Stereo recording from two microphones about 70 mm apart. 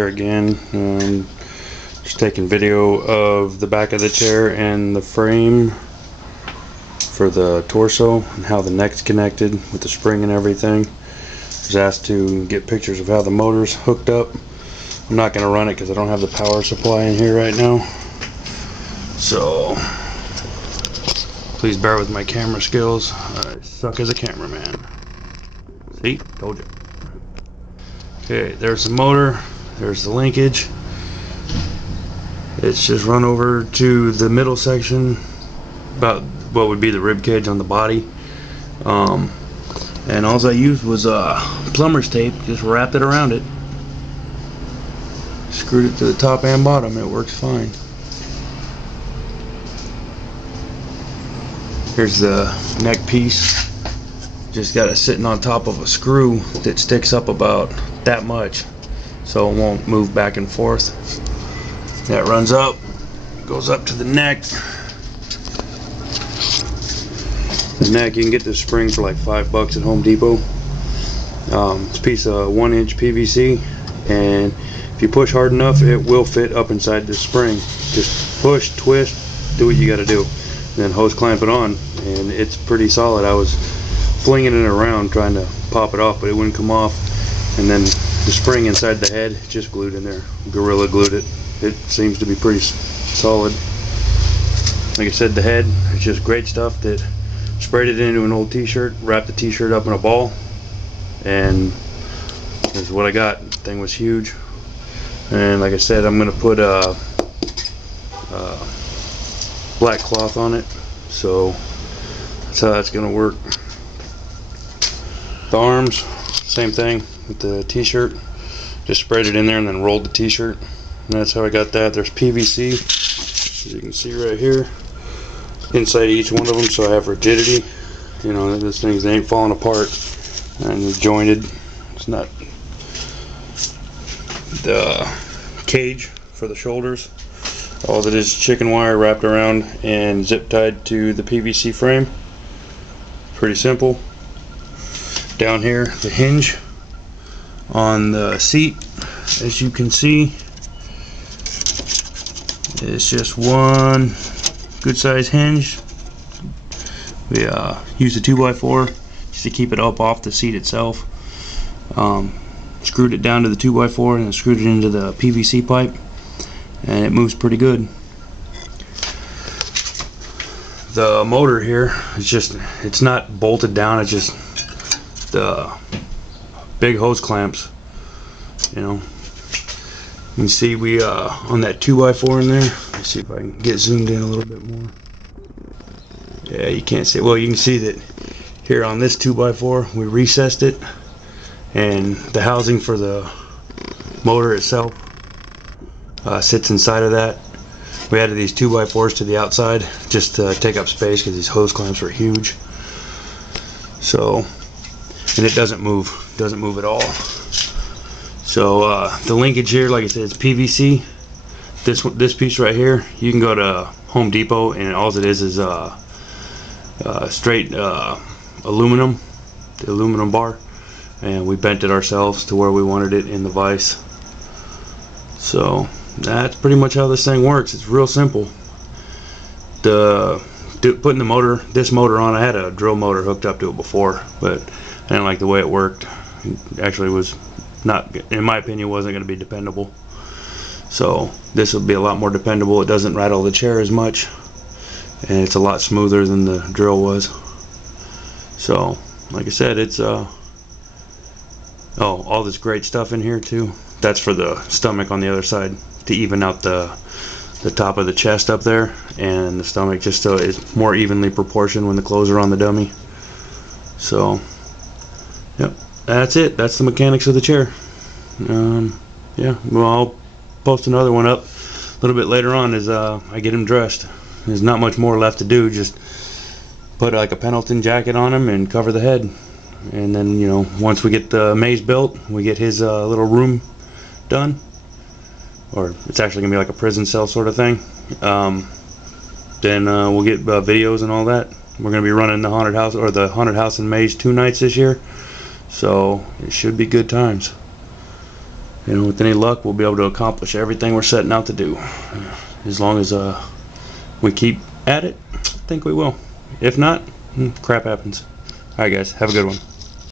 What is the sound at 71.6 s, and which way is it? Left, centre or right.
Speech, left.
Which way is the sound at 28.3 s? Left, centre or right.
Centre.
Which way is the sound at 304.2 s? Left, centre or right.
Right.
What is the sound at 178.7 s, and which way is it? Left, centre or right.
Speech, centre.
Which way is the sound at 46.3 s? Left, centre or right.
Centre.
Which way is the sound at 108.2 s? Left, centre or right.
Left.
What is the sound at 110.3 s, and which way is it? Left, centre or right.
Speech, centre.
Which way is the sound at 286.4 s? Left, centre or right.
Centre.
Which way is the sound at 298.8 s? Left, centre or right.
Centre.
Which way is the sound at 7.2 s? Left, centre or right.
Right.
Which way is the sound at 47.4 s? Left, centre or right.
Centre.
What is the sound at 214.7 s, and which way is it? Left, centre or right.
Speech, centre.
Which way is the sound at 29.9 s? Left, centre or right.
Right.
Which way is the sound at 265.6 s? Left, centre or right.
Right.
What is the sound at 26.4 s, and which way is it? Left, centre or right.
Speech, centre.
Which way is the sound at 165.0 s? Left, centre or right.
Right.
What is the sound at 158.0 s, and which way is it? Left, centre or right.
Speech, centre.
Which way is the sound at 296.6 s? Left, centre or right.
Centre.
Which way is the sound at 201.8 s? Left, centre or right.
Right.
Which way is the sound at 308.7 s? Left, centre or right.
Right.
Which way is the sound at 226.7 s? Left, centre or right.
Right.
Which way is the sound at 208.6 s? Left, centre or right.
Right.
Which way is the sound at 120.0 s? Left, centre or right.
Centre.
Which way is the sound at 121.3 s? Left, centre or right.
Centre.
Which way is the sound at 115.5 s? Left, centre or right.
Left.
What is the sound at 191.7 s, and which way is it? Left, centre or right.
Speech, right.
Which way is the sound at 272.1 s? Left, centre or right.
Right.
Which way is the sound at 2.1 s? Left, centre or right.
Centre.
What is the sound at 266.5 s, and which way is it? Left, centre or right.
Speech, right.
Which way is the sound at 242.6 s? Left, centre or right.
Right.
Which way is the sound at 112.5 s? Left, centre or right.
Left.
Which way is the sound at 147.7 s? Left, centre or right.
Centre.